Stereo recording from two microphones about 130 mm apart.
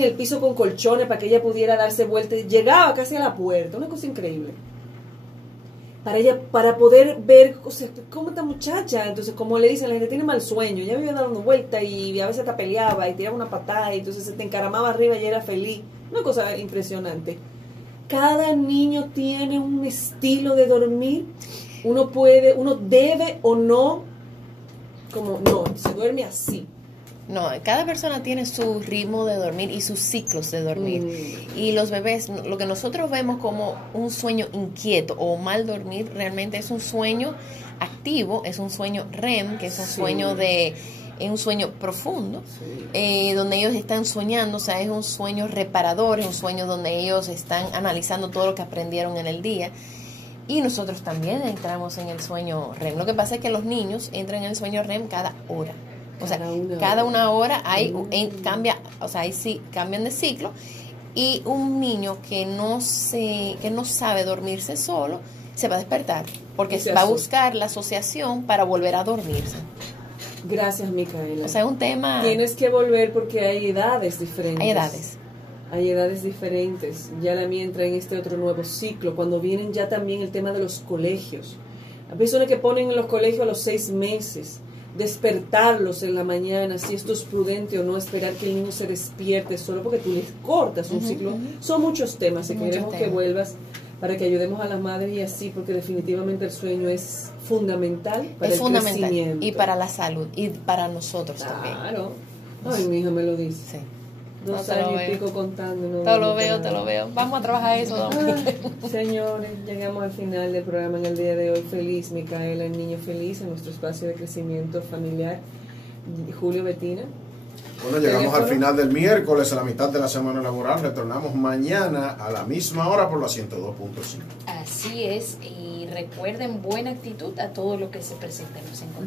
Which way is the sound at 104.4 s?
25° right (ahead or behind).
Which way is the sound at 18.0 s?
25° right (ahead or behind).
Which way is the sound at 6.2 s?
30° right (ahead or behind).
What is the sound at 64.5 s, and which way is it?
A woman's voice, 30° right (ahead or behind).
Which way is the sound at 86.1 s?
30° right (ahead or behind).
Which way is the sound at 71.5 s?
25° right (ahead or behind).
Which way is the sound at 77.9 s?
30° right (ahead or behind).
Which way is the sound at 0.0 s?
30° right (ahead or behind).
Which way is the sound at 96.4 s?
30° right (ahead or behind).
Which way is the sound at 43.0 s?
25° right (ahead or behind).